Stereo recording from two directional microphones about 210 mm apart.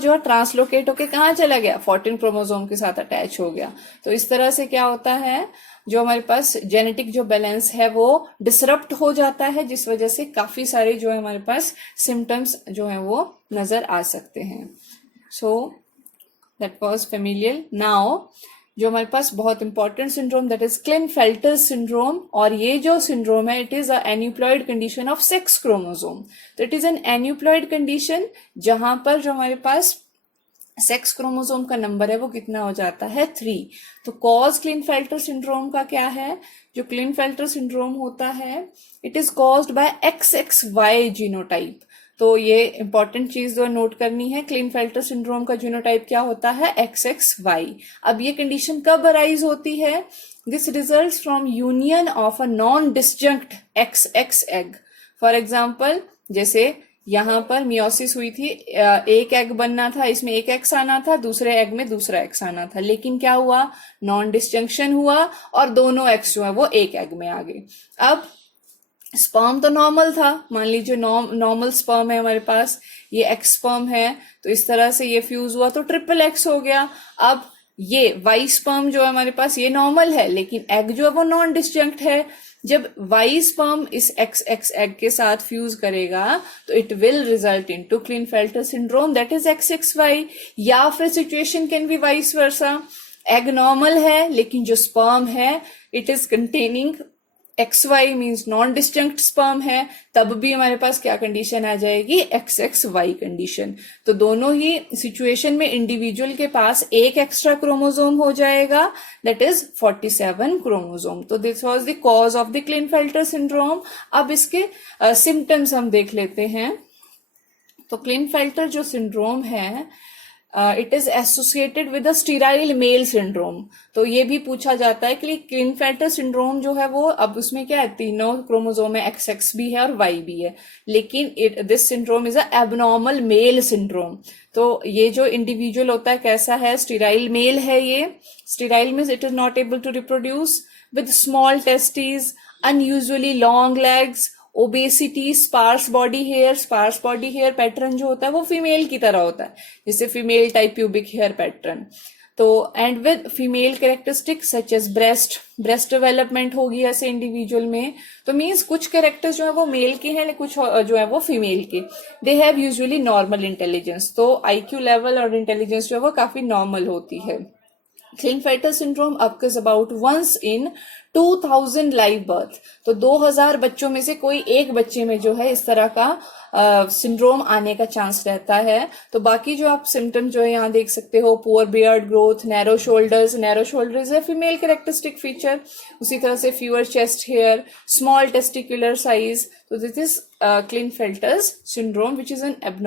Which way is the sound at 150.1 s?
35° left (ahead or behind).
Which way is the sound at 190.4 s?
35° left (ahead or behind).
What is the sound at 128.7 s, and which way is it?
Speech, 30° left (ahead or behind).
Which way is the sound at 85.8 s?
35° left (ahead or behind).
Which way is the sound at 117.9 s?
30° left (ahead or behind).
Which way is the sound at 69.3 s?
35° left (ahead or behind).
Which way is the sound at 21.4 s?
30° left (ahead or behind).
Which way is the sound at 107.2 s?
35° left (ahead or behind).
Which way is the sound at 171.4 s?
35° left (ahead or behind).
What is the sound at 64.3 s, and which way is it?
Speech, 35° left (ahead or behind).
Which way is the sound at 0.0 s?
30° left (ahead or behind).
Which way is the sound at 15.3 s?
30° left (ahead or behind).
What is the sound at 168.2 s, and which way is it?
A woman's voice, 35° left (ahead or behind).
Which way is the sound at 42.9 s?
35° left (ahead or behind).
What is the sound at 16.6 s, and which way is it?
A woman's voice, 30° left (ahead or behind).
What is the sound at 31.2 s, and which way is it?
A woman's voice, 35° left (ahead or behind).